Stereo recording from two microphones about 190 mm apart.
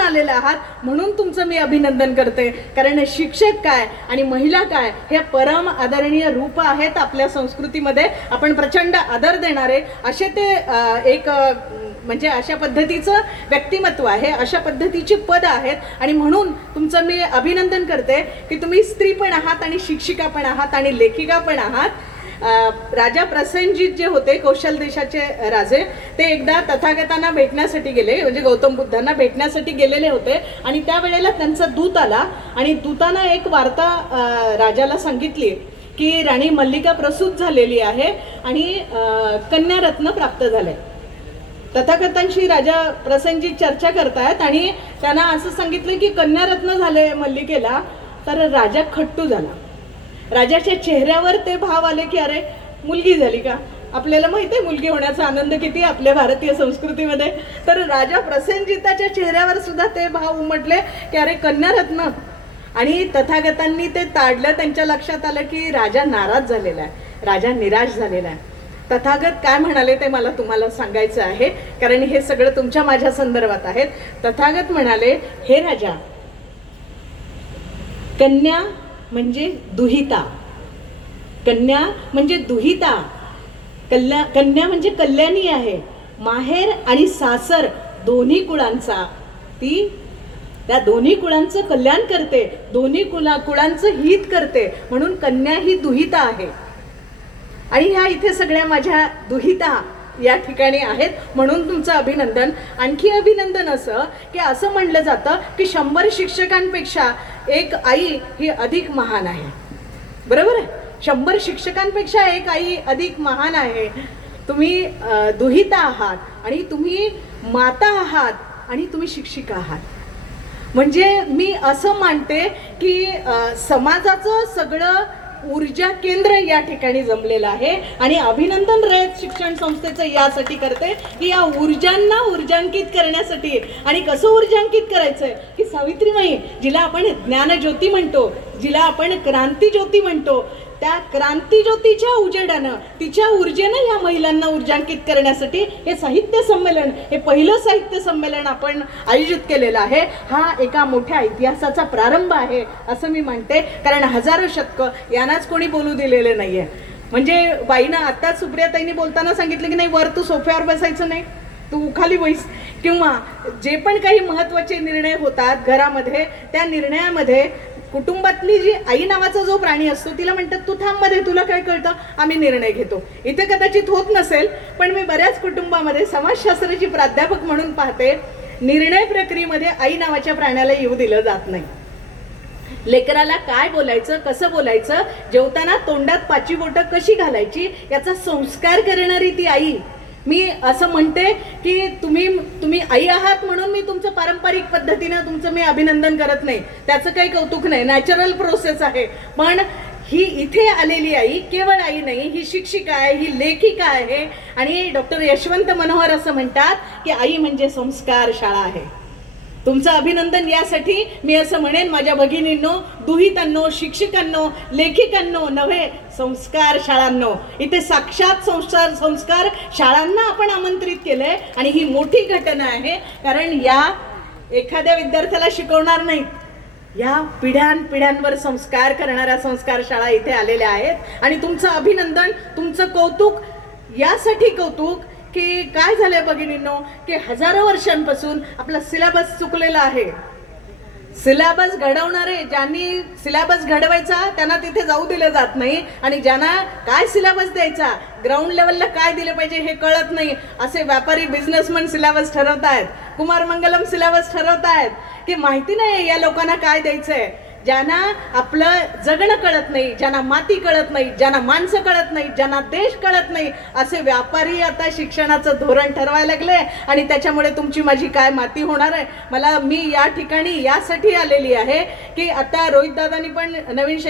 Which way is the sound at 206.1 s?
75° right (ahead or behind).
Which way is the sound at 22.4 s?
30° right (ahead or behind).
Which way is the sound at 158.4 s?
35° right (ahead or behind).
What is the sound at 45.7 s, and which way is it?
A woman's voice, 30° right (ahead or behind).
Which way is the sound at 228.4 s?
40° right (ahead or behind).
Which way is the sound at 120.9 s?
35° right (ahead or behind).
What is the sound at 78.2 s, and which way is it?
A woman's voice, 30° right (ahead or behind).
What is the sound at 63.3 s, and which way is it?
A woman's voice, 60° right (ahead or behind).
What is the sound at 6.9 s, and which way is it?
A woman's voice, 35° right (ahead or behind).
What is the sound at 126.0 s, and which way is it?
A woman's voice, 65° right (ahead or behind).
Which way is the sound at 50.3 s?
30° right (ahead or behind).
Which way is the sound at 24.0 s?
30° right (ahead or behind).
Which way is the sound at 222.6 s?
60° right (ahead or behind).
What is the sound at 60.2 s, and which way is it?
A woman's voice, 55° right (ahead or behind).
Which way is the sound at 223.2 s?
15° right (ahead or behind).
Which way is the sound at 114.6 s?
30° right (ahead or behind).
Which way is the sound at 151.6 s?
35° right (ahead or behind).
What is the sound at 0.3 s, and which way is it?
A woman's voice, 35° right (ahead or behind).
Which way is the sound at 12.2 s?
30° right (ahead or behind).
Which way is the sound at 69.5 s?
35° right (ahead or behind).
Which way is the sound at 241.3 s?
35° right (ahead or behind).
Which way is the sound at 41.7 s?
30° right (ahead or behind).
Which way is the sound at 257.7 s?
35° right (ahead or behind).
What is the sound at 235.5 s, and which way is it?
A woman's voice, 40° right (ahead or behind).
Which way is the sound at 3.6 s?
30° right (ahead or behind).